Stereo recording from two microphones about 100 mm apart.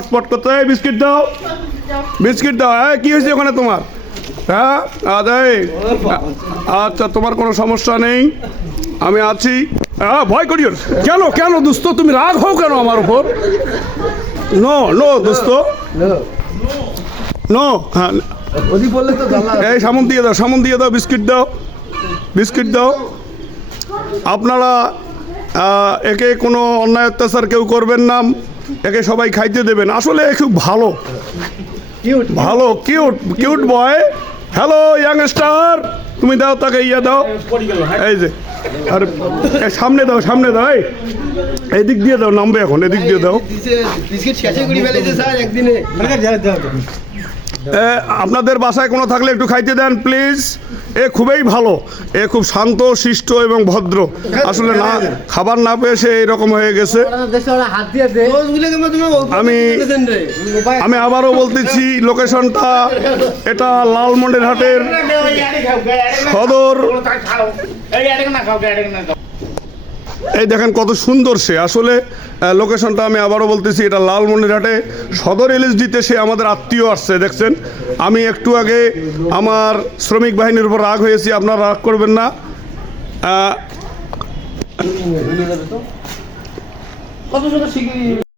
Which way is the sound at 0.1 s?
40° right (ahead or behind).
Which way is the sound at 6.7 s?
50° right (ahead or behind).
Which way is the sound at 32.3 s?
35° right (ahead or behind).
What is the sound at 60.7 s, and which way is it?
A man's voice, 30° right (ahead or behind).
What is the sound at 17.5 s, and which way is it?
A man's voice, 35° right (ahead or behind).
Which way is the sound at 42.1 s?
40° right (ahead or behind).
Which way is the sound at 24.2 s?
35° right (ahead or behind).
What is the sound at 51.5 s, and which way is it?
A man's voice, 35° right (ahead or behind).